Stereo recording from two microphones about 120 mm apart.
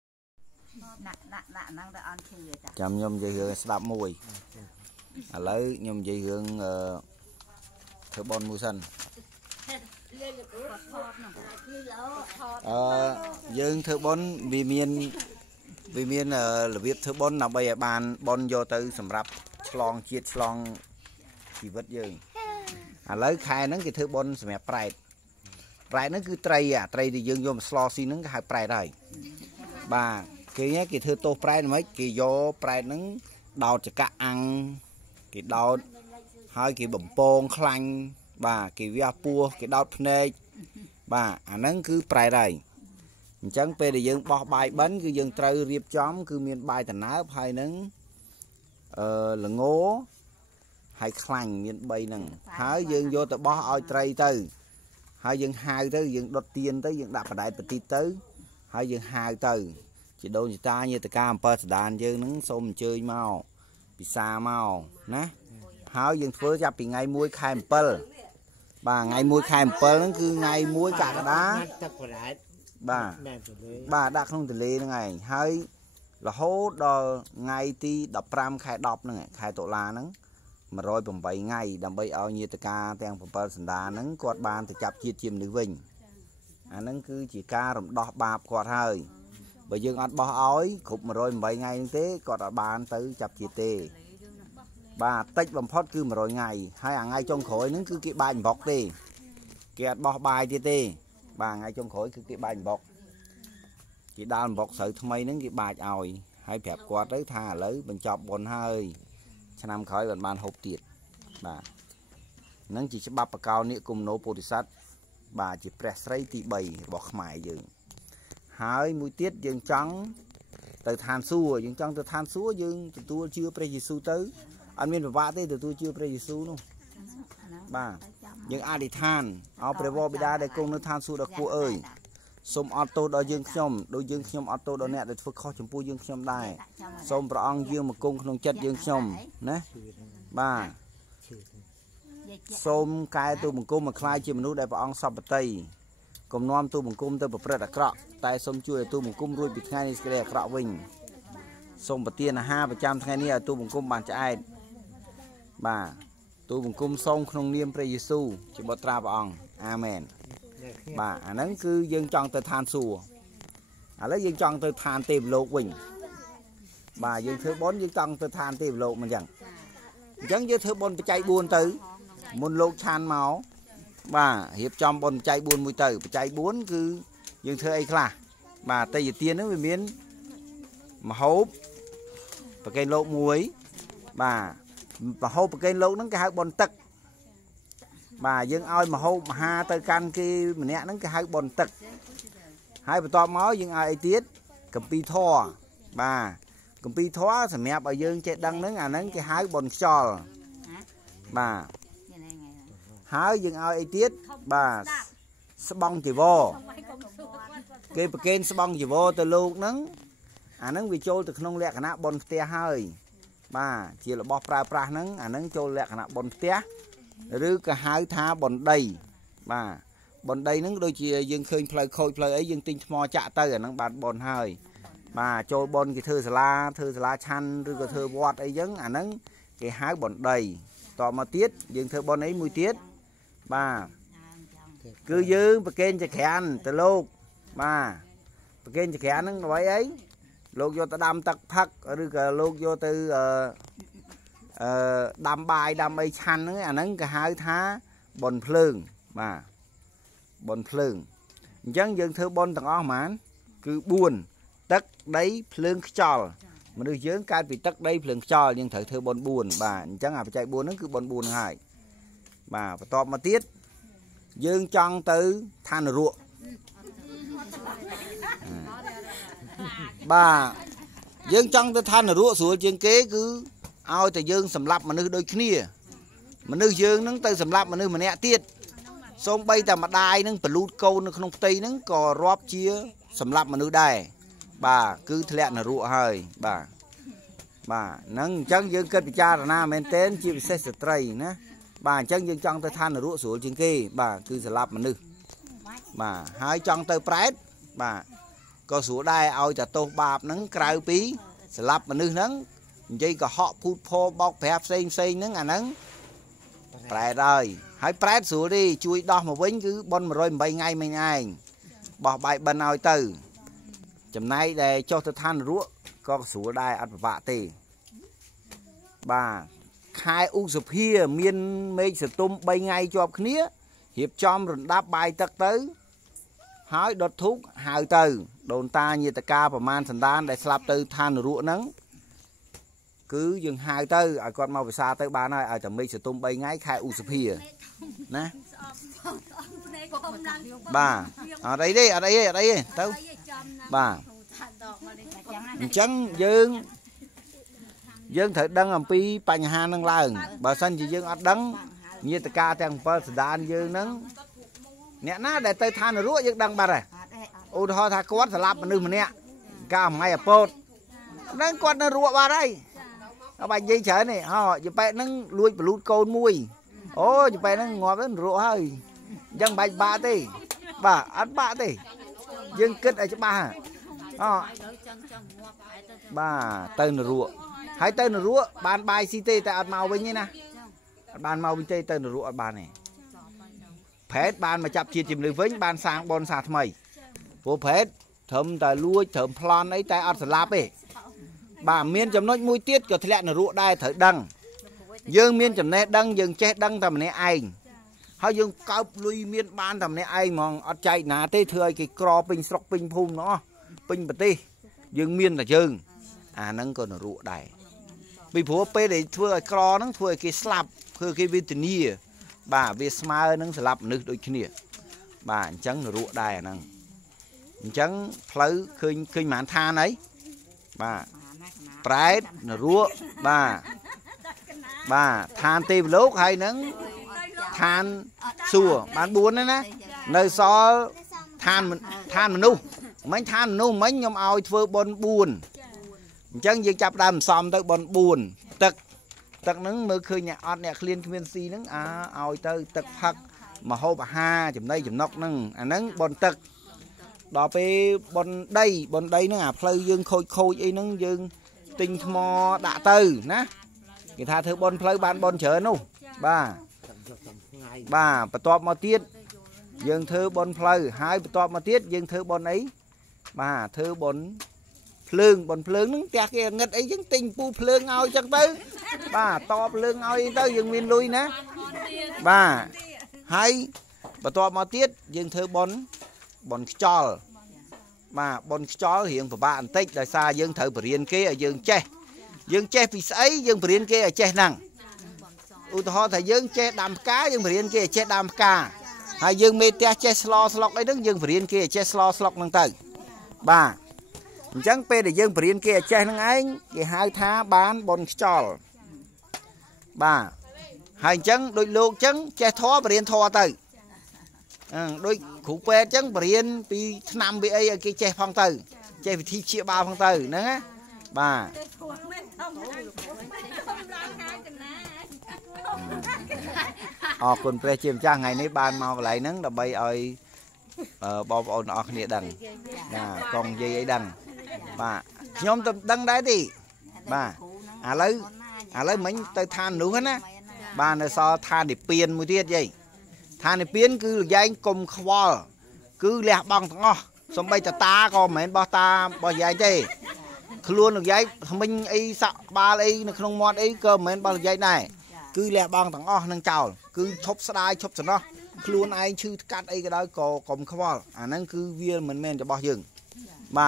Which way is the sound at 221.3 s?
90° right.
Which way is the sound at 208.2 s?
50° right (ahead or behind).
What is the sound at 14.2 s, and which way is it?
Speech, 60° right (ahead or behind).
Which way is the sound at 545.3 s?
90° right.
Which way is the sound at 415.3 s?
25° right (ahead or behind).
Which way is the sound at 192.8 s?
30° right (ahead or behind).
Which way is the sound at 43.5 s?
50° right (ahead or behind).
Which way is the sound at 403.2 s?
5° right (ahead or behind).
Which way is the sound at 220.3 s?
45° right (ahead or behind).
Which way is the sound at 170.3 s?
45° right (ahead or behind).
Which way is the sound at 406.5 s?
30° right (ahead or behind).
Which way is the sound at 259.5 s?
20° right (ahead or behind).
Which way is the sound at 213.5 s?
25° right (ahead or behind).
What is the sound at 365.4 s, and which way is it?
Speech, 30° right (ahead or behind).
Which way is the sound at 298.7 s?
40° right (ahead or behind).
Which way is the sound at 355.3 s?
35° right (ahead or behind).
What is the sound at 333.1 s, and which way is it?
Speech, 35° right (ahead or behind).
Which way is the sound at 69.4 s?
60° right (ahead or behind).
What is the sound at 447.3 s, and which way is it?
Speech, 60° right (ahead or behind).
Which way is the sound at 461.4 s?
35° right (ahead or behind).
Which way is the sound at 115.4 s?
30° right (ahead or behind).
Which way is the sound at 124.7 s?
35° right (ahead or behind).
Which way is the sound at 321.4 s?
40° right (ahead or behind).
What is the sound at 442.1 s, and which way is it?
Speech, 5° right (ahead or behind).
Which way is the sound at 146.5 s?
25° right (ahead or behind).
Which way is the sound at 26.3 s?
35° right (ahead or behind).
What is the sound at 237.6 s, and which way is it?
Speech, 20° right (ahead or behind).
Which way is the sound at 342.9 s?
20° left (ahead or behind).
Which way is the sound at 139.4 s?
45° right (ahead or behind).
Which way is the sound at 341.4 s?
20° right (ahead or behind).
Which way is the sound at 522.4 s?
25° left (ahead or behind).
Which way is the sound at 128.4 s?
45° right (ahead or behind).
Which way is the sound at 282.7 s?
50° right (ahead or behind).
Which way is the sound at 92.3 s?
25° right (ahead or behind).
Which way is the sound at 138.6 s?
30° right (ahead or behind).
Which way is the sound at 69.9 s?
50° right (ahead or behind).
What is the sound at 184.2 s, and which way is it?
Speech, 25° right (ahead or behind).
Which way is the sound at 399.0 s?
20° right (ahead or behind).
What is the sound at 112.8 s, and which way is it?
Speech, 35° right (ahead or behind).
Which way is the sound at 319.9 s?
35° right (ahead or behind).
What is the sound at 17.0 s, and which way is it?
Speech, 60° right (ahead or behind).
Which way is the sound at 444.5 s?
30° right (ahead or behind).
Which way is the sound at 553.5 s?
45° right (ahead or behind).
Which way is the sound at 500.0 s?
35° right (ahead or behind).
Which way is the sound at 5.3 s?
60° right (ahead or behind).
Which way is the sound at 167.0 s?
30° right (ahead or behind).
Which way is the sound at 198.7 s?
25° right (ahead or behind).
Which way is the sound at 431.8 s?
25° left (ahead or behind).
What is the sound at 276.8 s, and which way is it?
Speech, 30° right (ahead or behind).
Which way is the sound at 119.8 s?
40° right (ahead or behind).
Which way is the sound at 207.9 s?
25° right (ahead or behind).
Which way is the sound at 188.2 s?
25° right (ahead or behind).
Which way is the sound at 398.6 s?
35° right (ahead or behind).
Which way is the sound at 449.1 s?
90° right.